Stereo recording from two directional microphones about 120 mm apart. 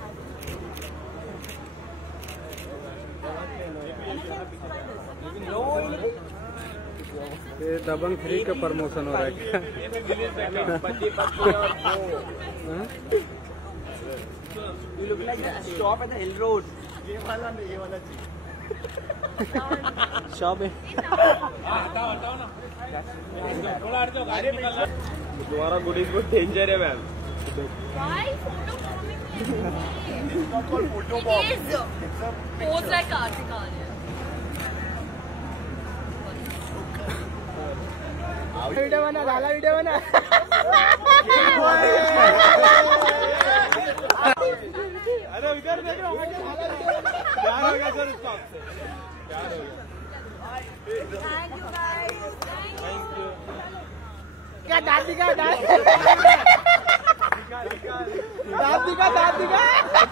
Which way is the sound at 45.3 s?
30° right (ahead or behind).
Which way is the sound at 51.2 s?
30° left (ahead or behind).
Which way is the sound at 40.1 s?
35° right (ahead or behind).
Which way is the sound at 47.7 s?
35° right (ahead or behind).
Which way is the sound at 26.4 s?
35° right (ahead or behind).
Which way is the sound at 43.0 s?
30° right (ahead or behind).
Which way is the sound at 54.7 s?
35° right (ahead or behind).